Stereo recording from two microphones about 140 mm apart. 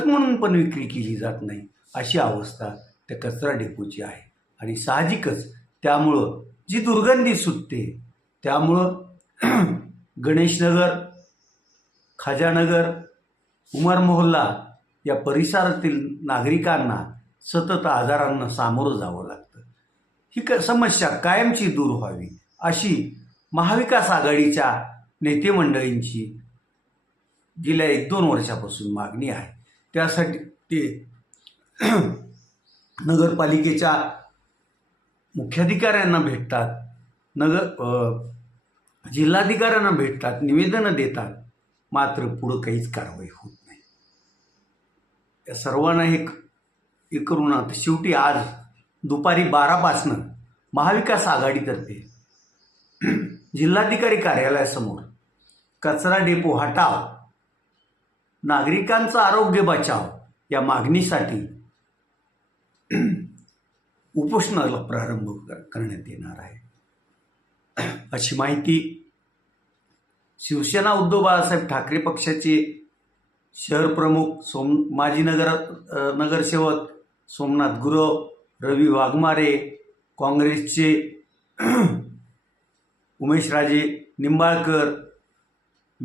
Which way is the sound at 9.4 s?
10° left (ahead or behind).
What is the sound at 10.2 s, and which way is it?
Speech, 10° left (ahead or behind).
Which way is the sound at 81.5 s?
15° left (ahead or behind).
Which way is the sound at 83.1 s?
15° left (ahead or behind).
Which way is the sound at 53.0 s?
15° left (ahead or behind).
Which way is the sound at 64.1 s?
15° left (ahead or behind).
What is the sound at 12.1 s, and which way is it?
Speech, 15° left (ahead or behind).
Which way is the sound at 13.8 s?
15° left (ahead or behind).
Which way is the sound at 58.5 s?
15° left (ahead or behind).